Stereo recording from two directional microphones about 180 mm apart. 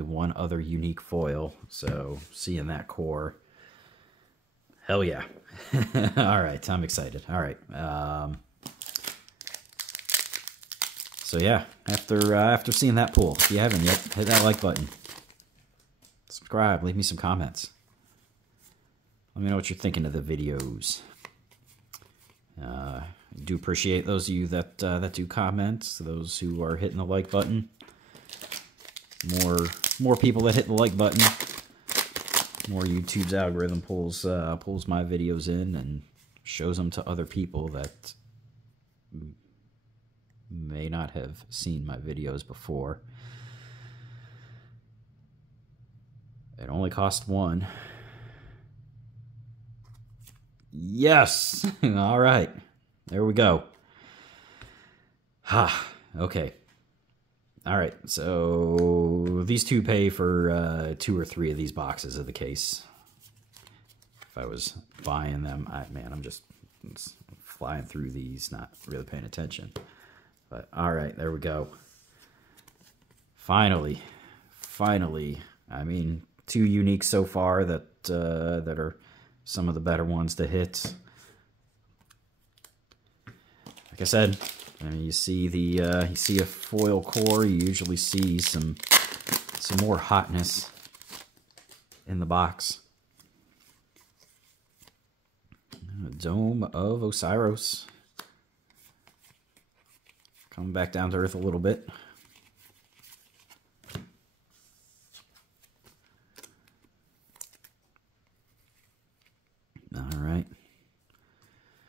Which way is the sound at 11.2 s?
25° right (ahead or behind).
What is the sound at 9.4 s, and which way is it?
Crumpling, 15° right (ahead or behind).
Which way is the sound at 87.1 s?
10° right (ahead or behind).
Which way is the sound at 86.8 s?
30° right (ahead or behind).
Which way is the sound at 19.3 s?
35° right (ahead or behind).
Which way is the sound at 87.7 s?
25° right (ahead or behind).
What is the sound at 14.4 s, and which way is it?
Speech, 30° right (ahead or behind).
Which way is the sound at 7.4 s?
10° right (ahead or behind).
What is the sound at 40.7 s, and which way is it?
Speech, 20° right (ahead or behind).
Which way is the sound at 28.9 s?
15° right (ahead or behind).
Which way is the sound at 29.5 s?
15° right (ahead or behind).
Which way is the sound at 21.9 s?
30° right (ahead or behind).